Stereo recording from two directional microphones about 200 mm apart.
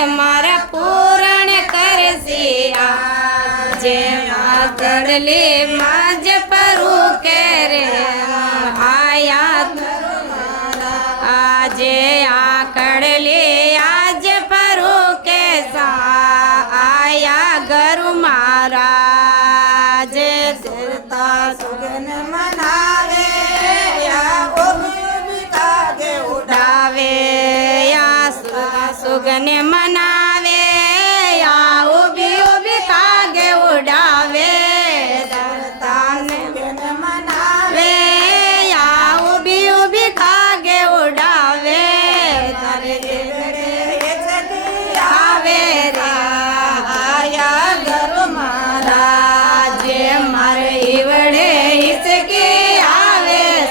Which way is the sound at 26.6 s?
55° right (ahead or behind).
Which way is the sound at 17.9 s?
60° right (ahead or behind).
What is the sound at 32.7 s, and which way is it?
Music, 55° right (ahead or behind).